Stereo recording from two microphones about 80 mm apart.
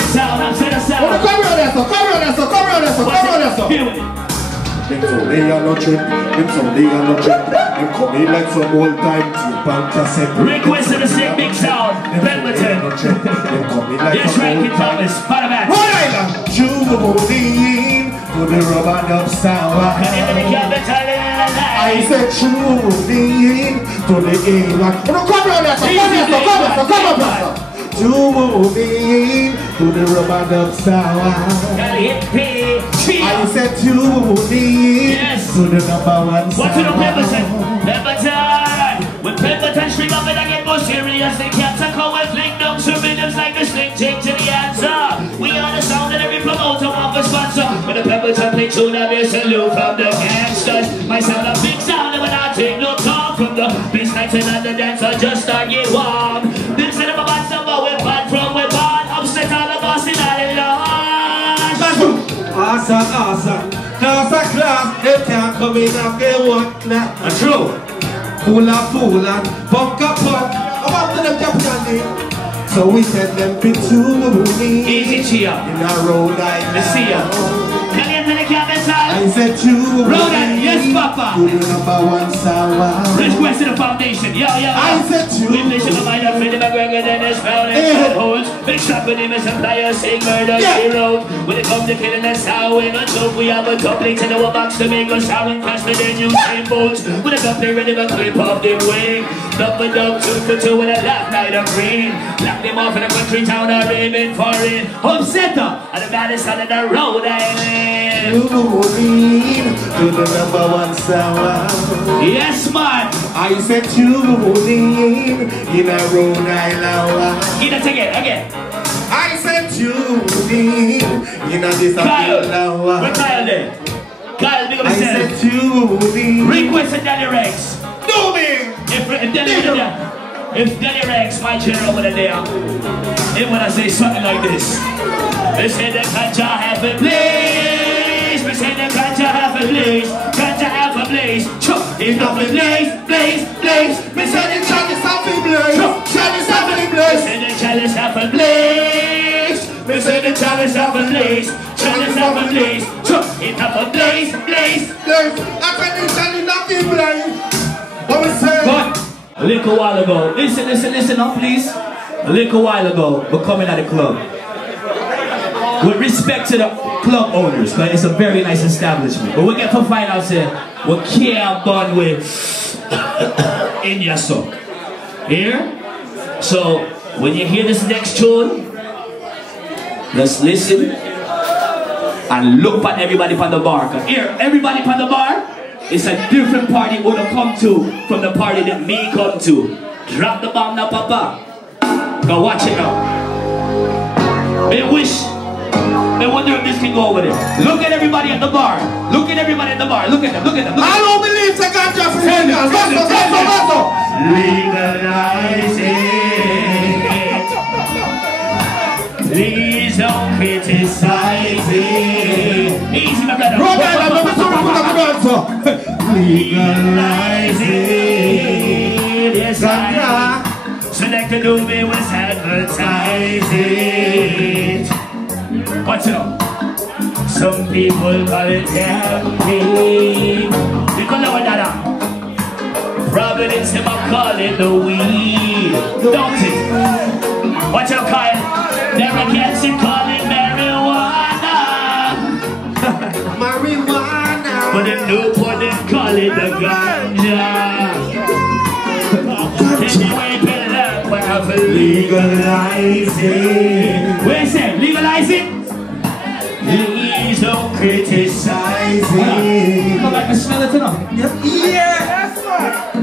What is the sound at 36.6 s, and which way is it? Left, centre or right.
Speech, centre.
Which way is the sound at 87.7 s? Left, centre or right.
Centre.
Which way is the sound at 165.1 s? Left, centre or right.
Centre.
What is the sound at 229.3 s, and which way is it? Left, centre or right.
Music, centre.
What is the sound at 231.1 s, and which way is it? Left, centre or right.
Speech, centre.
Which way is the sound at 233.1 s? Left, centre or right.
Centre.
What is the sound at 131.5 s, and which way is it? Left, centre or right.
Speech, centre.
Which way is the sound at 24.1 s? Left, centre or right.
Centre.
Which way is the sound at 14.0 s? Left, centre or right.
Centre.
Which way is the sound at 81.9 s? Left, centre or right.
Centre.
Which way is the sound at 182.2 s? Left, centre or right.
Centre.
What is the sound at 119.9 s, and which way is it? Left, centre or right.
Music, centre.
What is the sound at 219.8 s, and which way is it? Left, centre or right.
Music, centre.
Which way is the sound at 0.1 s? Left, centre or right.
Centre.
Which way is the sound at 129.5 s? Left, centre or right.
Centre.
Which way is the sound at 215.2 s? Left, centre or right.
Centre.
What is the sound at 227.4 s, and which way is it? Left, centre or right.
Music, centre.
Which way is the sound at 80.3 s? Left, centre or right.
Centre.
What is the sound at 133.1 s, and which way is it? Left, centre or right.
Music, centre.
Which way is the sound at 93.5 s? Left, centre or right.
Centre.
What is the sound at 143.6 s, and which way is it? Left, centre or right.
Music, centre.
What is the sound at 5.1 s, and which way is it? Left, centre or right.
Speech, centre.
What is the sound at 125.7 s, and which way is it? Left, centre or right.
Speech, centre.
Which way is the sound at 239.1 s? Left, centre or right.
Centre.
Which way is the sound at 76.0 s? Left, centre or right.
Centre.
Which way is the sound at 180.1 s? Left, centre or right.
Centre.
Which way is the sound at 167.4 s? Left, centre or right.
Centre.